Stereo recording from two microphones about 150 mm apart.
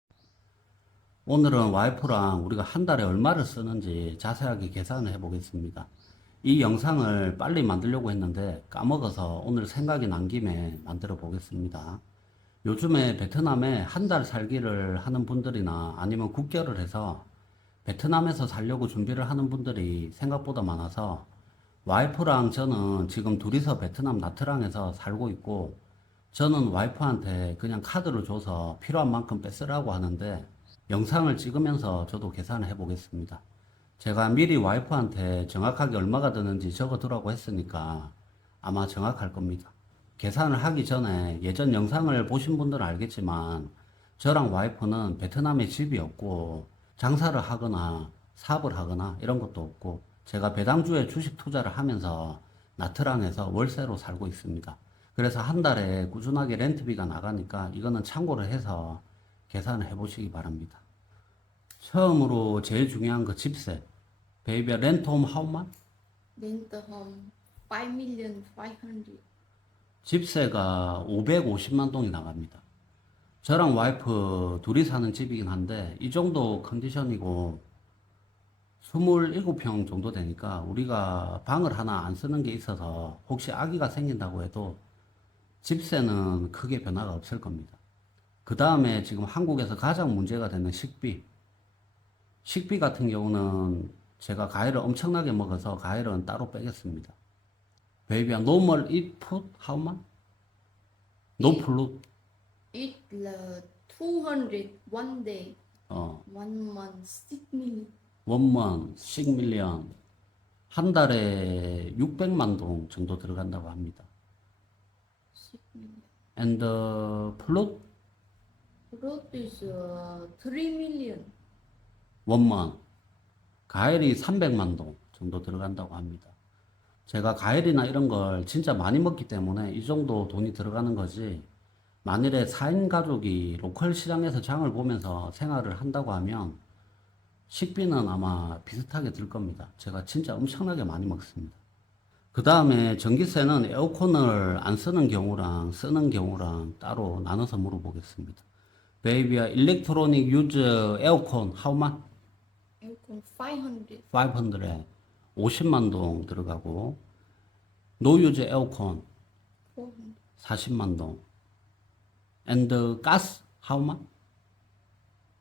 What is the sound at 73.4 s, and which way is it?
Speech, 30° left (ahead or behind).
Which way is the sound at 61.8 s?
25° left (ahead or behind).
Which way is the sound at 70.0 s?
30° left (ahead or behind).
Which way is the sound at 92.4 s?
25° left (ahead or behind).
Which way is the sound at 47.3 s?
25° left (ahead or behind).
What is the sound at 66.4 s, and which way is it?
A woman's voice, 5° right (ahead or behind).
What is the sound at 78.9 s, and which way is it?
Speech, 25° left (ahead or behind).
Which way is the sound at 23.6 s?
30° left (ahead or behind).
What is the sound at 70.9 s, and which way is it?
Speech, 30° left (ahead or behind).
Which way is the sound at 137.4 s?
25° left (ahead or behind).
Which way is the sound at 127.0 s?
25° left (ahead or behind).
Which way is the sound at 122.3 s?
30° left (ahead or behind).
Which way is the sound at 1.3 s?
25° left (ahead or behind).